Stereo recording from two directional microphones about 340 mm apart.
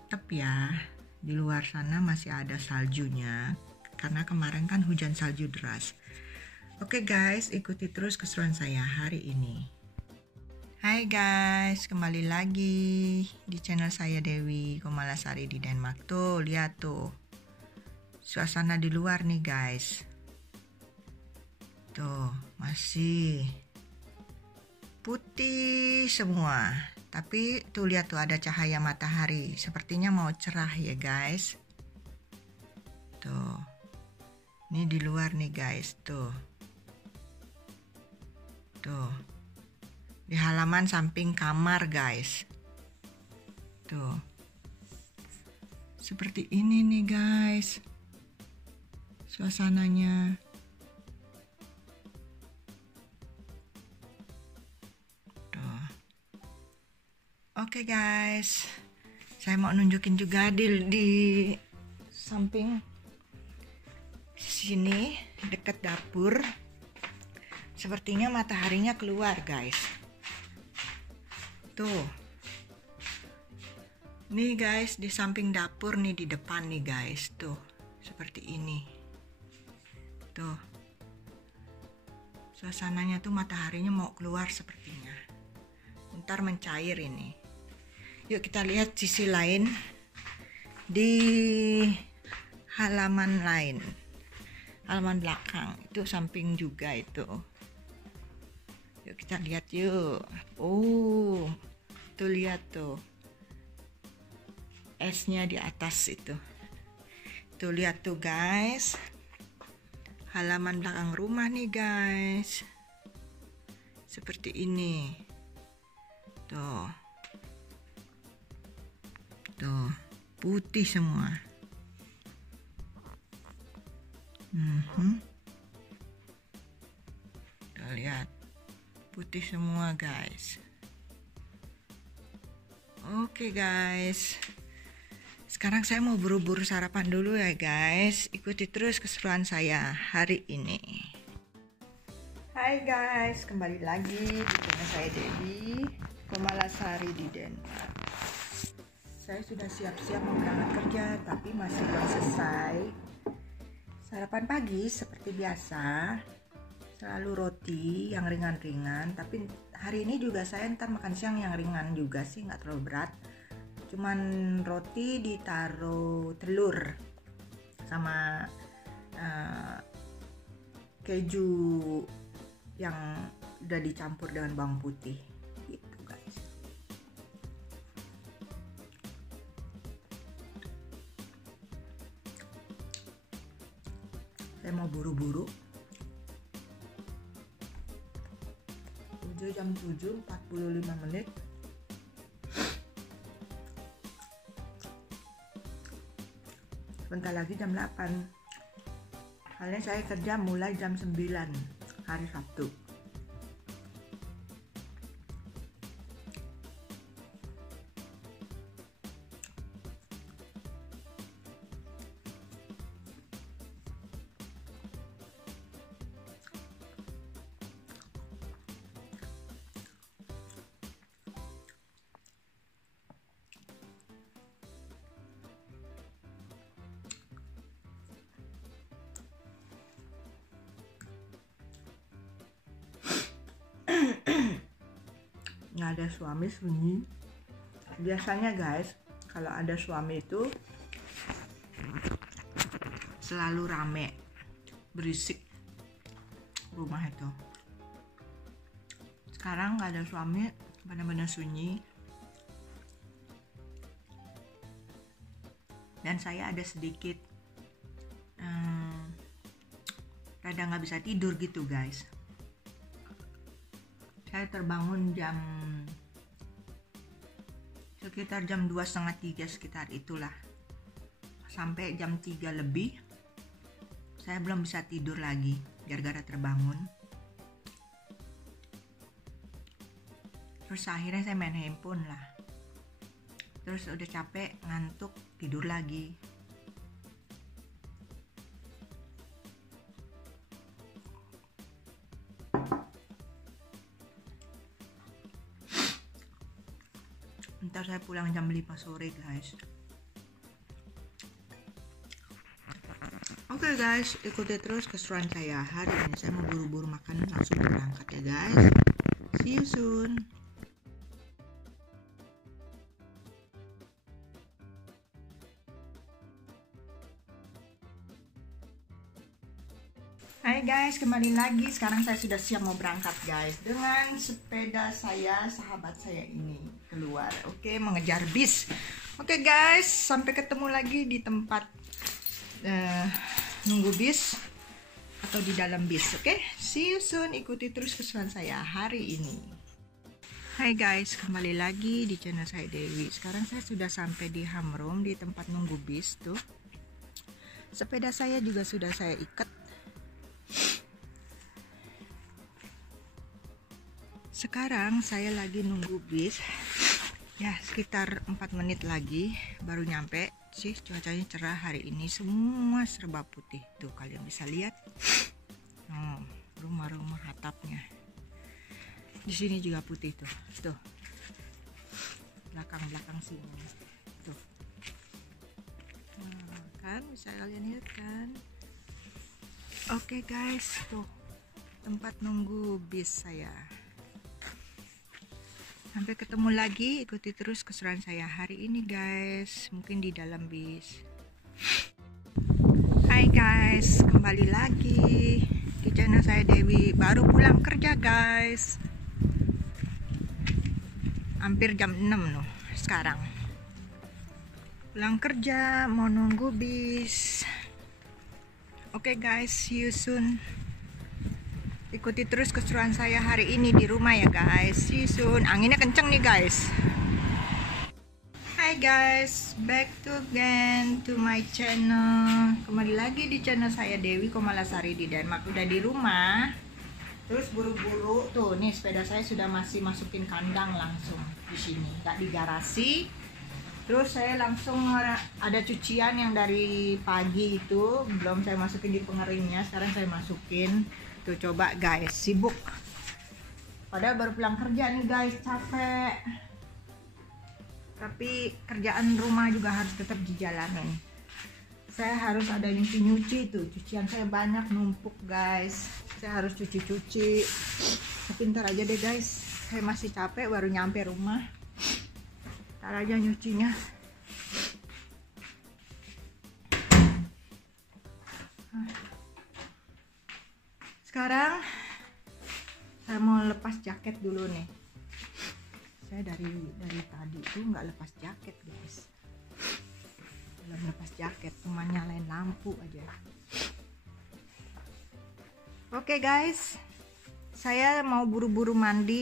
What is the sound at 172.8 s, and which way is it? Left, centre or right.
Speech, centre.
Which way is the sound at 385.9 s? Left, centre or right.
Left.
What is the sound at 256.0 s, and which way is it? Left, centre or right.
Music, centre.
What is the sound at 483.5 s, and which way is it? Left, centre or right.
Music, centre.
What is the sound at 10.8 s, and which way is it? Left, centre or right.
Speech, centre.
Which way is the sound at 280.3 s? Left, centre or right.
Centre.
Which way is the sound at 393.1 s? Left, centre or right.
Centre.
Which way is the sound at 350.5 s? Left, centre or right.
Left.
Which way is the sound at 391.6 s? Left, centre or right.
Centre.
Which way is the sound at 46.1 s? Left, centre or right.
Centre.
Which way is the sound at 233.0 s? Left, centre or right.
Centre.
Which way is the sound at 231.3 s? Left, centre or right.
Centre.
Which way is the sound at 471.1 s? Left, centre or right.
Centre.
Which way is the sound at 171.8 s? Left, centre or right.
Centre.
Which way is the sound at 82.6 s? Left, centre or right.
Centre.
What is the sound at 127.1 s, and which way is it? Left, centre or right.
Music, centre.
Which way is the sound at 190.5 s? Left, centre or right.
Centre.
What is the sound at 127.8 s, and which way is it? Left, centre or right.
Speech, centre.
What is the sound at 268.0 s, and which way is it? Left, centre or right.
Speech, centre.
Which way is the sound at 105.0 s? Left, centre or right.
Centre.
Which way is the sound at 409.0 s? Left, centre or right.
Centre.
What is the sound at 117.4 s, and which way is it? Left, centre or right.
Music, centre.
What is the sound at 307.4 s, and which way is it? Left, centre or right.
Speech, left.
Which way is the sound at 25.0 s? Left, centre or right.
Centre.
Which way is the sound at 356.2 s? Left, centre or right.
Centre.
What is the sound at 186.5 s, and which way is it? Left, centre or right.
Music, centre.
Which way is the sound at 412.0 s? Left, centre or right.
Centre.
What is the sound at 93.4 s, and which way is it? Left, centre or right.
Speech, centre.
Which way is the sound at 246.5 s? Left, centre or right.
Centre.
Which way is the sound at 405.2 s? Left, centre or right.
Centre.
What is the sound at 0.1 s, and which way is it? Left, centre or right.
Speech, centre.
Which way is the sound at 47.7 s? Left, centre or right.
Centre.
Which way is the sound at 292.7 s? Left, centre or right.
Centre.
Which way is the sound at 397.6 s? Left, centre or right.
Centre.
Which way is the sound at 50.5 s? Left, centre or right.
Centre.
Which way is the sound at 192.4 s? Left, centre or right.
Centre.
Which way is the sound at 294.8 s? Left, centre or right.
Centre.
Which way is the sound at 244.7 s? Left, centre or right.
Centre.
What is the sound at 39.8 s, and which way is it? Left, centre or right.
Speech, centre.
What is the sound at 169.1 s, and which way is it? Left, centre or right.
Music, centre.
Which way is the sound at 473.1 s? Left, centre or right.
Centre.